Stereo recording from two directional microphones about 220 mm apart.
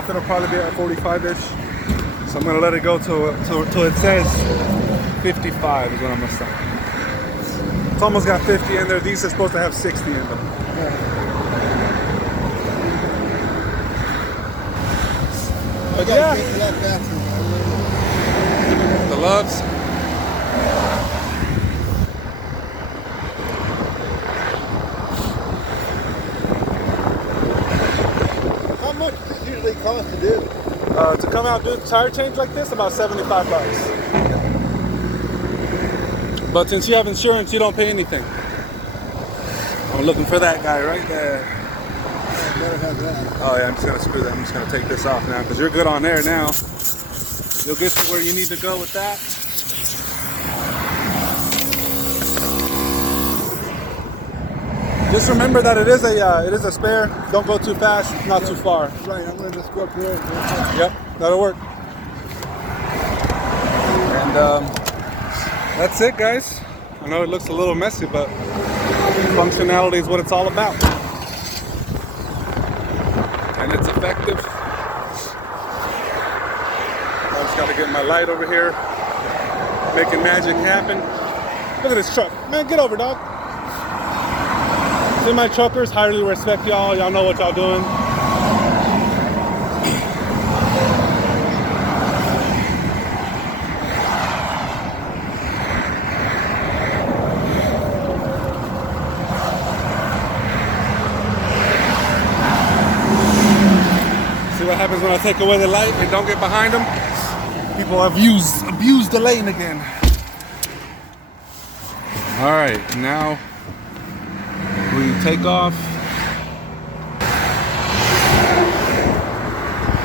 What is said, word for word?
It'll probably be at forty-five-ish. So I'm gonna let it go till, till, till it says fifty-five is what I'm gonna stop. It's almost got fifty in there. These are supposed to have sixty in them. I gotta yeah. pay for that bathroom. The Loves. How much does it usually cost to do? Uh, to come out and do a tire change like this, about seventy-five bucks. But since you have insurance, you don't pay anything. I'm looking for that guy right there. I better have that. Oh yeah, I'm just gonna screw that. I'm just gonna take this off now because you're good on there now. You'll get to where you need to go with that. Just remember that it is a uh, it is a spare. Don't go too fast, not yeah. too far. Right, I'm gonna just go up here. Yep, that'll work. And um, that's it, guys. I know it looks a little messy, but functionality is what it's all about. And it's effective. I just gotta get my light over here, making magic happen. Look at this truck. Man, get over, dog. Semi truckers, highly respect y'all. Y'all know what y'all doing. See what happens when I take away the light and don't get behind them? People abuse, abuse the lane again. All right, now we take off.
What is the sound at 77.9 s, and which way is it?
Speech, 15° left (ahead or behind).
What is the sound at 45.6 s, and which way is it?
Speech, 15° left (ahead or behind).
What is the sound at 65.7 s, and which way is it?
Speech, 10° left (ahead or behind).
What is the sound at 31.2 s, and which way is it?
Speech, 20° left (ahead or behind).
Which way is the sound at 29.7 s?
35° left (ahead or behind).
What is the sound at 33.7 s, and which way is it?
Vehicle, 50° right (ahead or behind).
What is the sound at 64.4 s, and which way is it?
Speech, 20° left (ahead or behind).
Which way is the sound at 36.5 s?
20° left (ahead or behind).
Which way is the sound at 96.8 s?
50° left (ahead or behind).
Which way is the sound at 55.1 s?
10° left (ahead or behind).